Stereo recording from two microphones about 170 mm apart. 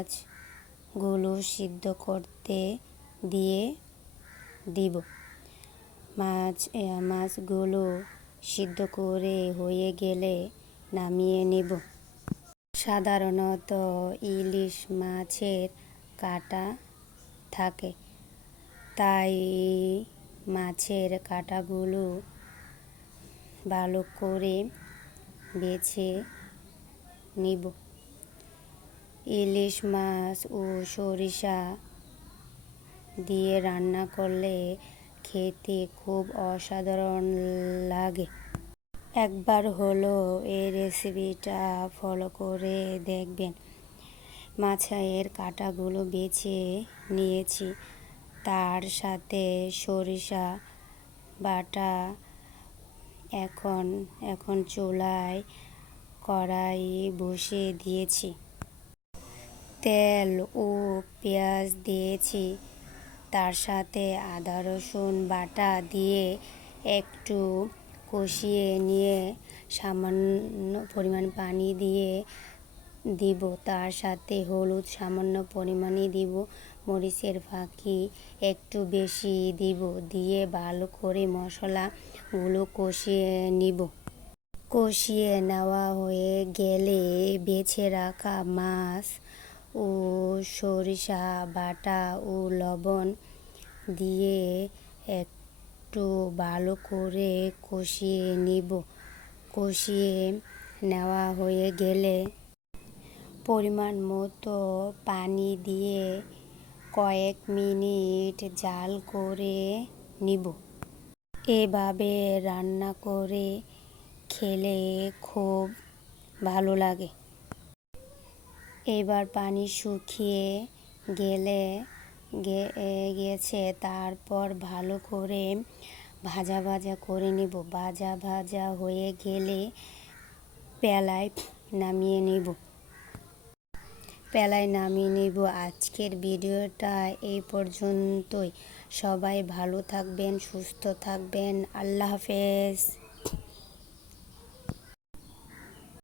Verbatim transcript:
মাছগুলো সিদ্ধ করতে দিয়ে দিব। মাছ মাছগুলো সিদ্ধ করে হয়ে গেলে নামিয়ে নেব। সাধারণত ইলিশ মাছের কাঁটা থাকে, তাই মাছের কাঁটাগুলো ভালো করে বেছে নিব। ইলিশ মাছ ও সরিষা দিয়ে রান্না করলে খেতে খুব অসাধারণ লাগে। একবার হলো এই রেসিপিটা ফলো করে দেখবেন। মাছের কাঁটাগুলো বেছে নিয়েছি, তার সাথে সরিষা বাটা। এখন এখন চুলায় কড়াই বসিয়ে দিয়েছি, তেল ও পেঁয়াজ দিয়েছি, তার সাথে আদা রসুন বাটা দিয়ে একটু কষিয়ে নিয়ে সামান্য পরিমাণ পানি দিয়ে দিব। তার সাথে হলুদ সামান্য পরিমাণে দিব, মরিচের ফাঁকি একটু বেশি দিব, দিয়ে ভালো করে মশলাগুলো কষিয়ে নিব। কষিয়ে নেওয়া হয়ে গেলে বেছে রাখা মাছ ও সরিষা বাটা ও লবণ দিয়ে একটু ভালো করে কষিয়ে নিব। কষিয়ে নেওয়া হয়ে গেলে পরিমাণ মতো পানি দিয়ে কয়েক মিনিট জাল করে নিব। এভাবে রান্না করে খেলে খুব ভালো লাগে। এবার পানি শুকিয়ে গেলে গেছে, তারপর ভালো করে ভাজা ভাজা করে নেব। ভাজা ভাজা হয়ে গেলে পেলায় নামিয়ে নেব পেলায় নামিয়ে নেব আজকের ভিডিওটা এই পর্যন্তই। সবাই ভালো থাকবেন, সুস্থ থাকবেন। আল্লাহ হাফেজ।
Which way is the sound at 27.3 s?
45° left (ahead or behind).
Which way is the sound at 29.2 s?
50° left (ahead or behind).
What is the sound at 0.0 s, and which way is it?
Speech, 40° left (ahead or behind).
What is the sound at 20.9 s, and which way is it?
Speech, 50° left (ahead or behind).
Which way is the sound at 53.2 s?
45° left (ahead or behind).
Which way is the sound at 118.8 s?
40° left (ahead or behind).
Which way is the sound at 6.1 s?
40° left (ahead or behind).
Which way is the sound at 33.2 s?
50° left (ahead or behind).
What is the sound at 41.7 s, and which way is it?
A woman's voice, 40° left (ahead or behind).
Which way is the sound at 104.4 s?
30° left (ahead or behind).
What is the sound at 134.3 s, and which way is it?
A woman's voice, 50° left (ahead or behind).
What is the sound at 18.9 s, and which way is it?
Speech, 50° left (ahead or behind).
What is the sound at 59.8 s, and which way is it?
Speech, 50° left (ahead or behind).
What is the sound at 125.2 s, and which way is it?
Speech, 40° left (ahead or behind).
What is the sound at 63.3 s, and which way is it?
A woman's voice, 45° left (ahead or behind).